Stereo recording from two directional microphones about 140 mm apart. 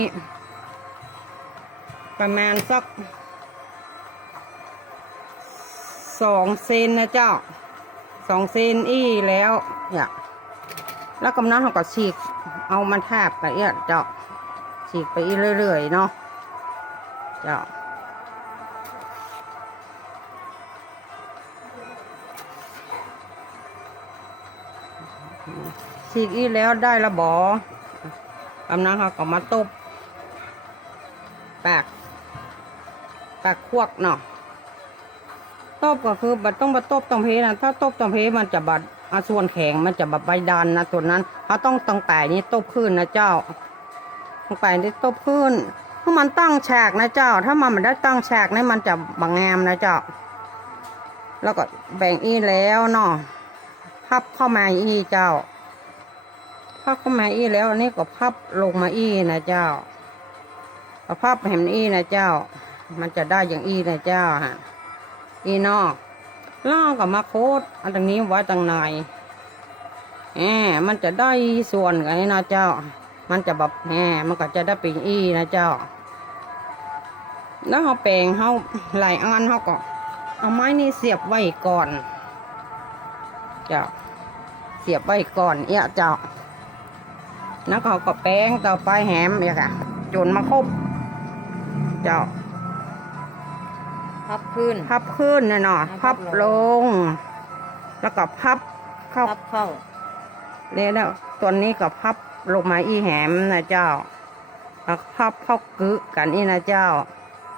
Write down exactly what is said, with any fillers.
ประมาณสักสองเซนนะเจ้าสองเซนอี้แล้วเนี่ยแล้วกำนันเขาก็ฉีกเอามันแทบไปเอี้ยเจ้าฉีกไปอีเรื่อยๆเนาะเจ้าฉีกอีแล้วได้ละบอกำนันเขาก็มาตบแปกแปกควักเนาะตบก็คือบัดต้องมาตบตองเพนะถ้าตบตองเพมันจะบัดอาส่วนแข็งมันจะแบบใบดันนะตัวนั้นเขาต้องตองแปะนี้ตบขึ้นนะเจ้าตองแปะนี้ตบขึ้นถ้ามันตั้งแฉกนะเจ้าถ้ามันมันได้ตั้งแฉกนี่มันจะบางงามนะเจ้าแล้วก็แบ่งอีแล้วเนาะพับเข้ามาอีเจ้าพับเข้ามาอีแล้วอันนี้ก็พับลงมาอีนะเจ้าก็พับเห็นอีนะเจ้ามันจะได้อย่างอีนะเจ้าฮะอีนอกล่ากับมาโคตรอันตรงนี้ไว้ตรงในแหมมันจะได้ส่วนกันนี่นะเจ้ามันจะแบบแหมมันก็จะได้เป็นอีนะเจ้าแล้วเขาแปลงเขาหลายอันเขาก็เอาไม้นี่เสียบไว้ก่อนเจ้าเสียบไว้ก่อนเอี้ยเจ้าแล้วเขาก็แป้งต่อไปแหมอย่างค่ะจนมาครบเจ้าพับขึ้นพับขึ้นเนี่ยเนาะพับลงแล้วก็พับเข้าพับเข้าเนี่ยนะตัวนี้ก็พับลงมาอีแหมนะเจ้าแล้วพับเข้ากึกันนี่นะเจ้า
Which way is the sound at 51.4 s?
25° right (ahead or behind).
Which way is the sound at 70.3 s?
40° right (ahead or behind).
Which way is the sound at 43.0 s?
35° right (ahead or behind).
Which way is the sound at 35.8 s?
40° right (ahead or behind).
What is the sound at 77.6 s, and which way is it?
Speech, 40° right (ahead or behind).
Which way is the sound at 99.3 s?
5° left (ahead or behind).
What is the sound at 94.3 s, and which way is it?
Speech, 5° left (ahead or behind).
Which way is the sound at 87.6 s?
35° right (ahead or behind).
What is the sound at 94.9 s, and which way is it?
Speech, 20° right (ahead or behind).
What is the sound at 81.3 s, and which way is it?
Speech, 50° right (ahead or behind).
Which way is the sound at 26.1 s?
25° right (ahead or behind).